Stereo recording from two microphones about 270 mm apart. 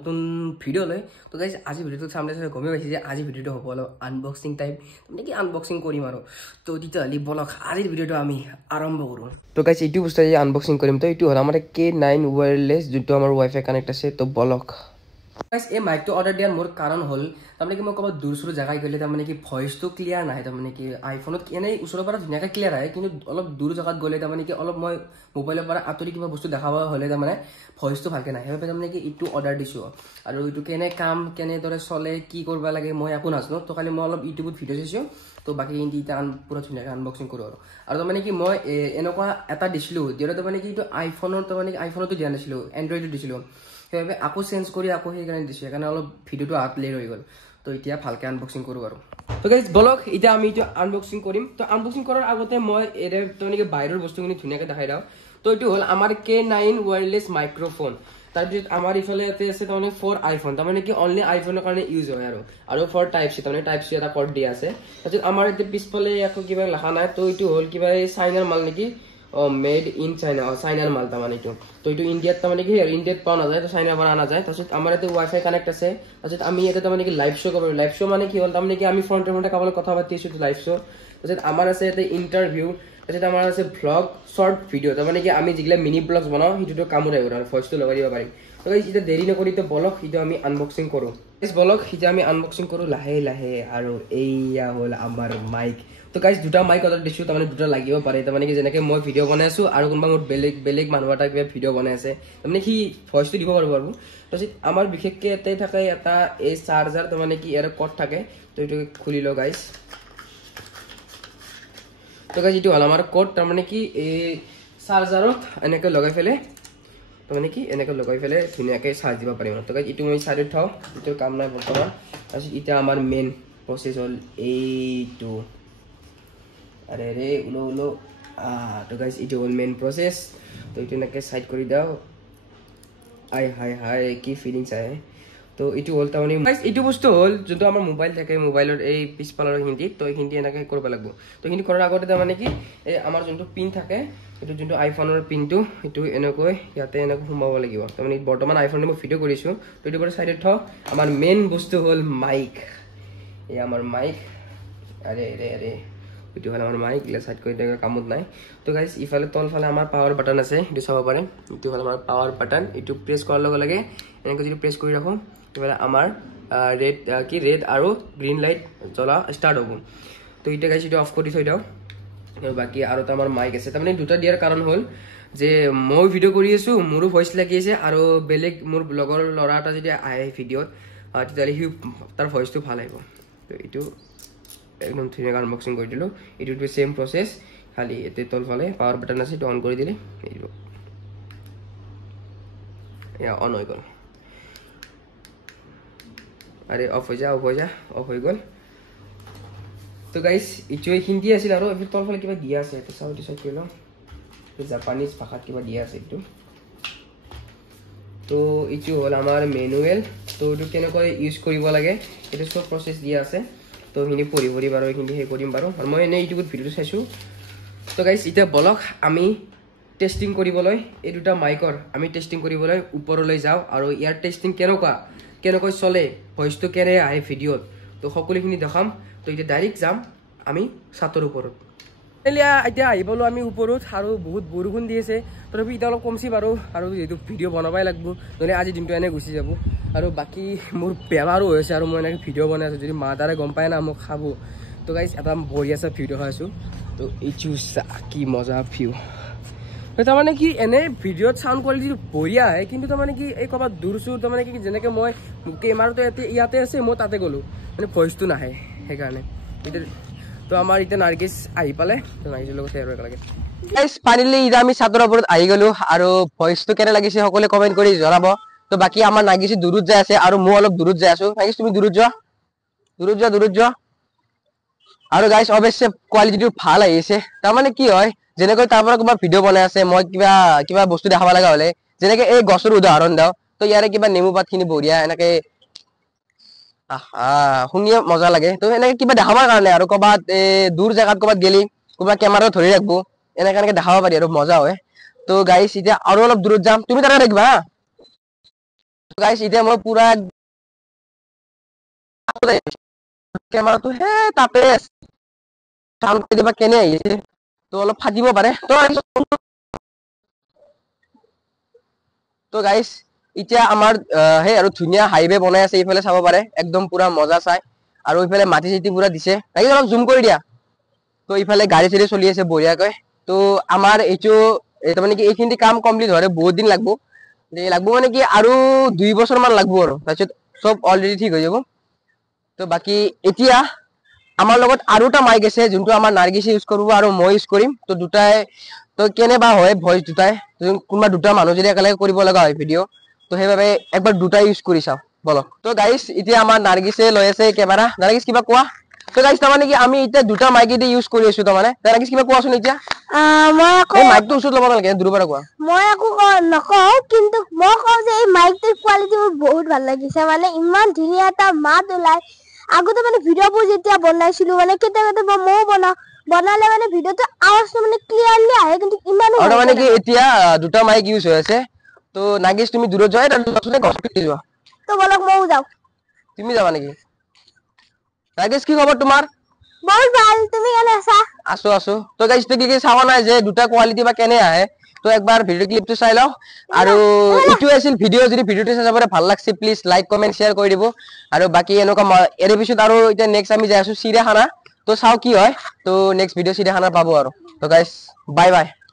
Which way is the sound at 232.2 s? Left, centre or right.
Centre.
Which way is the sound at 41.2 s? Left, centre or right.
Centre.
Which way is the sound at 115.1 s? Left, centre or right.
Right.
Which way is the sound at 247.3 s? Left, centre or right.
Centre.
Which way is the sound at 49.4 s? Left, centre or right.
Right.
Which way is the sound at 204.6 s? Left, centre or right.
Right.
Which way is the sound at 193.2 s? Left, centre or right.
Right.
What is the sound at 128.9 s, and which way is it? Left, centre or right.
Speech, right.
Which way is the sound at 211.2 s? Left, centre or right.
Right.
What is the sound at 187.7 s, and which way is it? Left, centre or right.
Speech, right.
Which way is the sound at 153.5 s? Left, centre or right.
Right.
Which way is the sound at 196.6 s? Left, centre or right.
Right.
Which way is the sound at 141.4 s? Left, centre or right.
Right.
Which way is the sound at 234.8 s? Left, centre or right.
Centre.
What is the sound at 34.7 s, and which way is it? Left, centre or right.
Speech, right.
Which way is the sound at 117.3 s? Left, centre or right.
Right.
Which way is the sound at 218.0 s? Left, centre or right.
Right.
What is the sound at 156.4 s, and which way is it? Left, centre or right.
Speech, right.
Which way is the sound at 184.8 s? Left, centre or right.
Right.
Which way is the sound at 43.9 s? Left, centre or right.
Centre.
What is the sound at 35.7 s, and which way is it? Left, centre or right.
Speech, centre.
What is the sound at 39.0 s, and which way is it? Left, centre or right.
Speech, centre.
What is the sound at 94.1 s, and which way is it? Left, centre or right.
A man's voice, right.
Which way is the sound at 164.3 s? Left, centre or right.
Right.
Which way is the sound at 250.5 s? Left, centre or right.
Centre.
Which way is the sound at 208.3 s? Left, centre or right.
Right.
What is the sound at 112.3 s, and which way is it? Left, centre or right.
A man's voice, right.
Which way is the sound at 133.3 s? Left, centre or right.
Right.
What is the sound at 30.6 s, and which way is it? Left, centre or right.
Speech, centre.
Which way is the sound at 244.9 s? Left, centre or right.
Centre.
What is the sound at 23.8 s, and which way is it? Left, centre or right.
Speech, centre.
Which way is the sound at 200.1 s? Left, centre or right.
Right.